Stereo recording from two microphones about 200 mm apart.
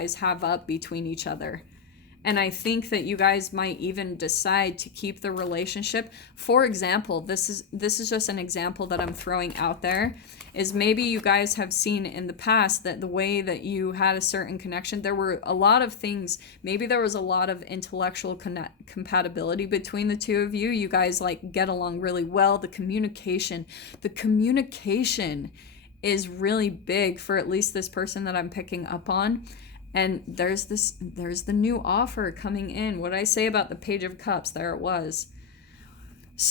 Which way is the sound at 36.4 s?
55° left (ahead or behind).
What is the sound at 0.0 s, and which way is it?
A woman's voice, 55° left (ahead or behind).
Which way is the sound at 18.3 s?
55° left (ahead or behind).